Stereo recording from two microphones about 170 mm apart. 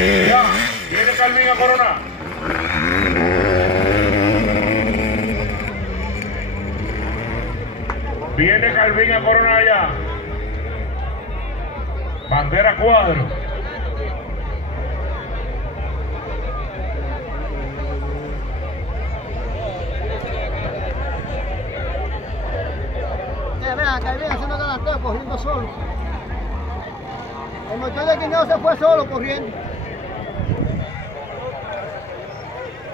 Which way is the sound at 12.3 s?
40° left (ahead or behind).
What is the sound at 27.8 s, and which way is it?
Speech, 20° left (ahead or behind).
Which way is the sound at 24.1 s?
20° left (ahead or behind).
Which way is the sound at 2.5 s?
15° left (ahead or behind).